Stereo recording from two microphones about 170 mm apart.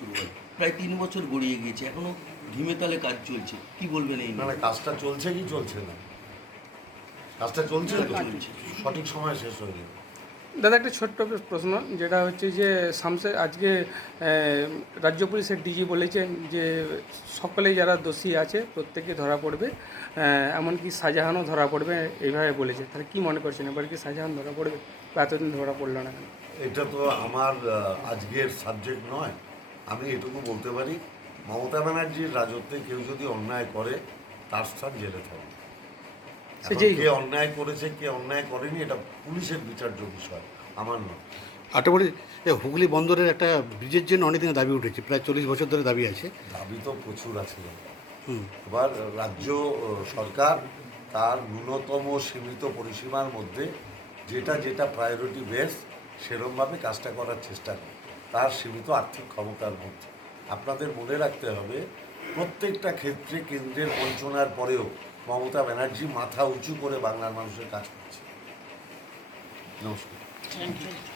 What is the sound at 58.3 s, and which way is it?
Speech, 30° right (ahead or behind).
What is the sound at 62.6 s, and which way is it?
Speech, 30° right (ahead or behind).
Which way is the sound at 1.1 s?
60° right (ahead or behind).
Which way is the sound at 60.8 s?
30° right (ahead or behind).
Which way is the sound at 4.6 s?
30° right (ahead or behind).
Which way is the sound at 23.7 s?
20° right (ahead or behind).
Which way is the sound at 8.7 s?
30° right (ahead or behind).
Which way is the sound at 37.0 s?
30° right (ahead or behind).